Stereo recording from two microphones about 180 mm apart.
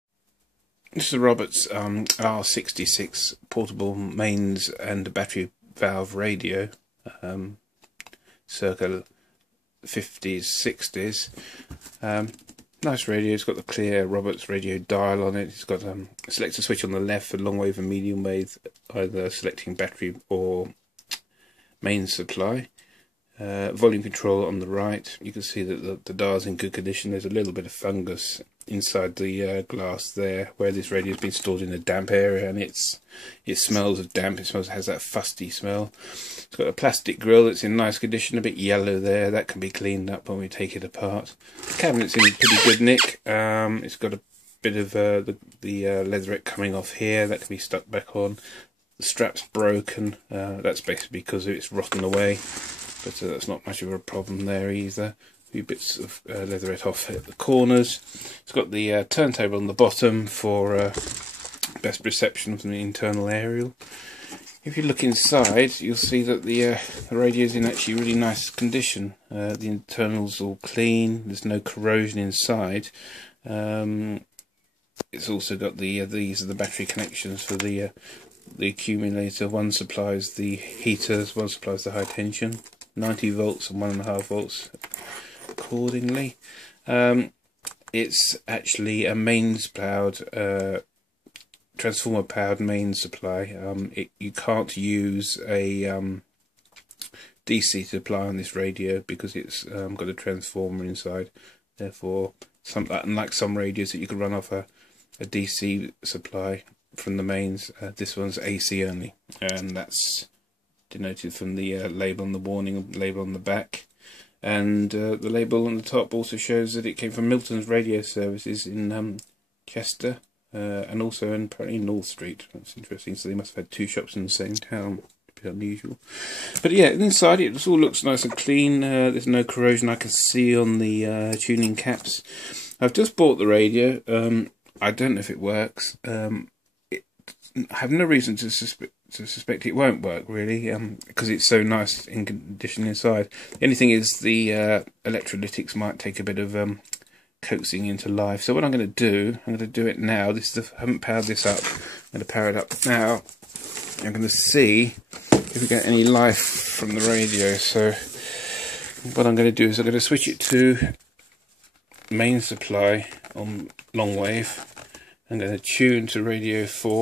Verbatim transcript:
This is Robert's um, R sixty-six portable mains and battery valve radio, um, circa fifties, sixties. Um, nice radio. It's got the clear Roberts radio dial on it. It's got um, a selector switch on the left for long wave and medium wave, either selecting battery or main supply. Uh, volume control on the right. You can see that the, the dial's in good condition. There's a little bit of fungus inside the uh, glass there, where this radio has been stored in a damp area, and it's it smells of damp. It smells, it has that fusty smell. It's got a plastic grill that's in nice condition, a bit yellow there. That can be cleaned up when we take it apart. The cabinet's in pretty good nick. Um, it's got a bit of uh, the, the uh, leatherette coming off here. That can be stuck back on. The strap's broken. Uh, that's basically because it's rotten away. But uh, that's not much of a problem there either. A few bits of uh, leatherette off at the corners. It's got the uh, turntable on the bottom for uh, best reception from the internal aerial. If you look inside, you'll see that the, uh, the radio is in actually really nice condition. Uh, the internal's all clean. There's no corrosion inside. Um, it's also got the uh, these are the battery connections for the uh, the accumulator. One supplies the heaters, one supplies the high tension. ninety volts and one and a half volts accordingly. Um, it's actually a mains powered, uh, transformer powered mains supply. Um, it, you can't use a um, D C supply on this radio because it's um, got a transformer inside. Therefore, some, unlike some radios that you can run off a, a D C supply from the mains, uh, this one's A C only, and that's denoted from the uh, label on the warning label on the back, and uh, the label on the top also shows that it came from Milton's Radio Services in um, Chester, uh, and also in apparently North Street. That's interesting. So they must have had two shops in the same town. A bit unusual, but yeah, inside it all looks nice and clean. Uh, there's no corrosion I can see on the uh, tuning caps. I've just bought the radio. Um, I don't know if it works. Um, it, I have no reason to suspect. to suspect it won't work really, um, because it's so nice in condition inside. The only thing is the uh, electrolytics might take a bit of um, coaxing into life. So what I'm going to do, I'm going to do it now. This is the, I haven't powered this up. I'm going to power it up now. I'm going to see if we get any life from the radio. So what I'm going to do is I'm going to switch it to main supply on long wave. I'm going to tune to radio four.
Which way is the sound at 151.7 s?
15° left (ahead or behind).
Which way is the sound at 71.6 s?
Centre (ahead or behind).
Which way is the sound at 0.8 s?
Centre (ahead or behind).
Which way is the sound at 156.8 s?
5° left (ahead or behind).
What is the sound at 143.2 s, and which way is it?
Speech, 5° left (ahead or behind).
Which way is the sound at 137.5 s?
10° left (ahead or behind).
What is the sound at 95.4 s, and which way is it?
Speech, centre (ahead or behind).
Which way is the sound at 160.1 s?
5° right (ahead or behind).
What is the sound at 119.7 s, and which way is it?
Speech, 5° left (ahead or behind).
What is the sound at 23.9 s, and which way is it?
Speech, centre (ahead or behind).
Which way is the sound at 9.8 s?
Centre (ahead or behind).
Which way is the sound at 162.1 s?
5° right (ahead or behind).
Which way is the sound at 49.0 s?
5° right (ahead or behind).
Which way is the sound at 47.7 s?
Centre (ahead or behind).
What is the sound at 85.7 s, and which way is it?
Speech, centre (ahead or behind).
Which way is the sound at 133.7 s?
10° right (ahead or behind).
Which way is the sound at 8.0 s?
Centre (ahead or behind).